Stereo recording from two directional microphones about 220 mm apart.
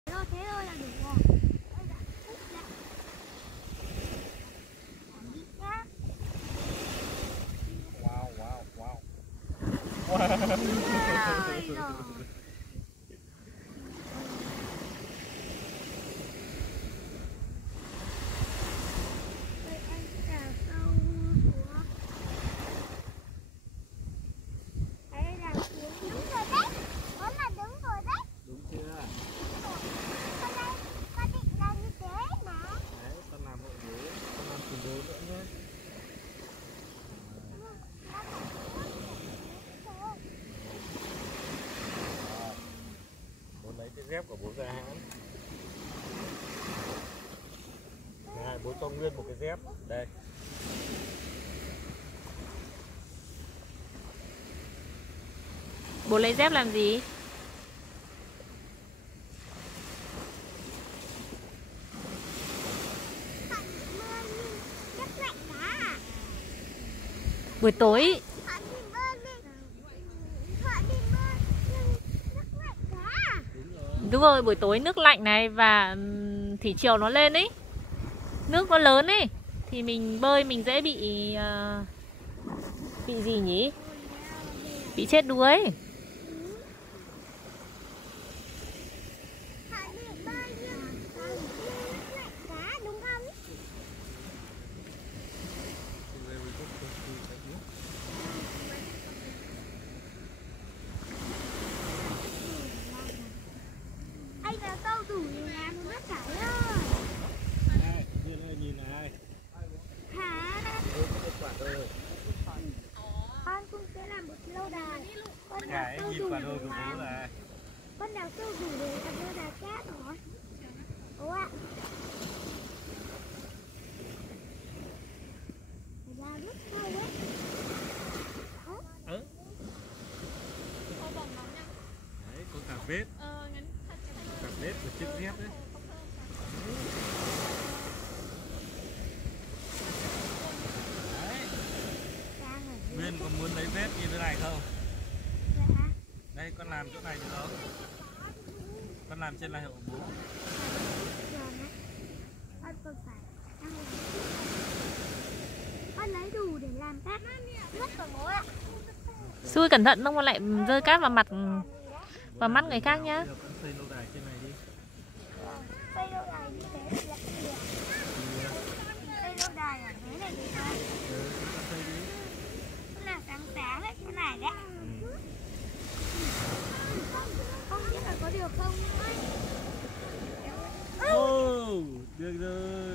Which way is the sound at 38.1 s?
5° right (ahead or behind).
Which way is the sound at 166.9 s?
35° left (ahead or behind).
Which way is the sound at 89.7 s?
10° left (ahead or behind).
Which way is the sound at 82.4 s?
15° left (ahead or behind).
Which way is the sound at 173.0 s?
Centre (ahead or behind).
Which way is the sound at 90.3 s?
45° right (ahead or behind).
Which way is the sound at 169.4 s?
5° left (ahead or behind).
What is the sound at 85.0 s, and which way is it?
Speech, centre (ahead or behind).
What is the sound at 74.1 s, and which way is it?
Speech, 5° right (ahead or behind).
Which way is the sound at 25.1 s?
5° left (ahead or behind).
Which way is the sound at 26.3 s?
5° left (ahead or behind).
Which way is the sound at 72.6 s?
5° left (ahead or behind).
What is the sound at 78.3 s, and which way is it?
A woman's voice, 10° left (ahead or behind).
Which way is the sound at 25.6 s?
20° left (ahead or behind).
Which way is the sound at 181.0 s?
5° left (ahead or behind).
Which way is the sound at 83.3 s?
10° right (ahead or behind).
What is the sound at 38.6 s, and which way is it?
Vehicle, 25° right (ahead or behind).